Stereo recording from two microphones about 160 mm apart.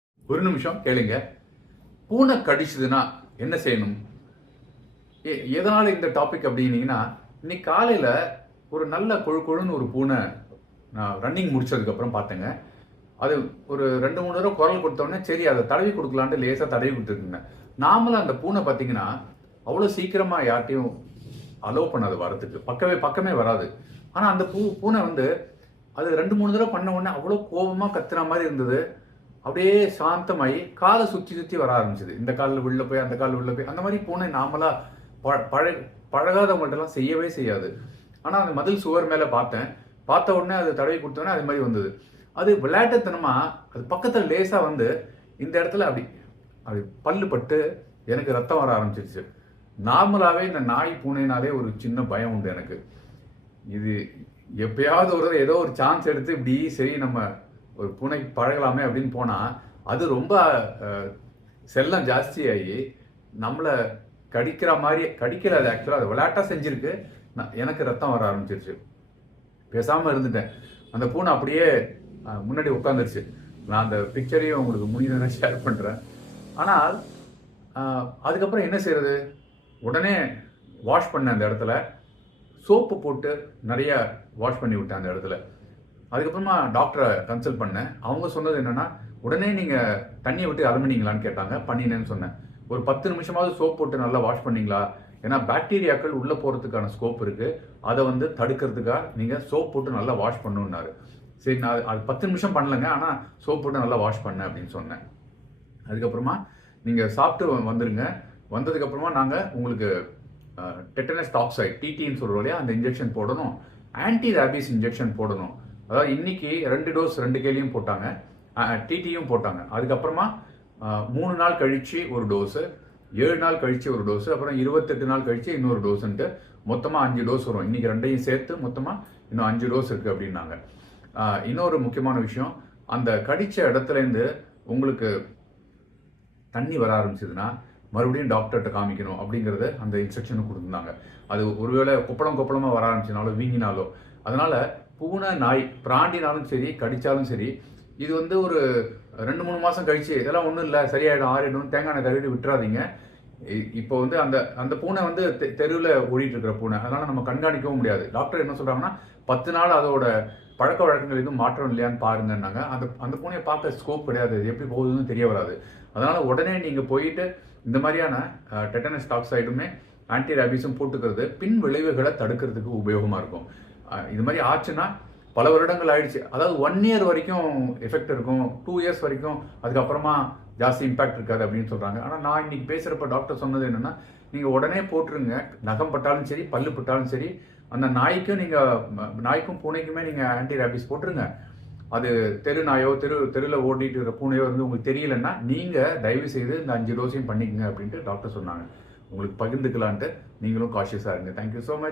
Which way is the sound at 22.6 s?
20° left (ahead or behind).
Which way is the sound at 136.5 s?
20° left (ahead or behind).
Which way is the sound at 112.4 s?
20° left (ahead or behind).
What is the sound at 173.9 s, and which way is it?
Speech, 20° left (ahead or behind).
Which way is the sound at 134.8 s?
20° left (ahead or behind).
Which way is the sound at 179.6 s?
20° left (ahead or behind).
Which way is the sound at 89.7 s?
20° left (ahead or behind).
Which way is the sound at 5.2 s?
15° left (ahead or behind).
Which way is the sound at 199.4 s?
20° left (ahead or behind).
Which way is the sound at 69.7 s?
20° left (ahead or behind).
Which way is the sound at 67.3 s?
20° left (ahead or behind).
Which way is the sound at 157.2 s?
20° left (ahead or behind).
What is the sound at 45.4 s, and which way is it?
Speech, 20° left (ahead or behind).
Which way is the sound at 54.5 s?
20° left (ahead or behind).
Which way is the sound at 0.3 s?
20° left (ahead or behind).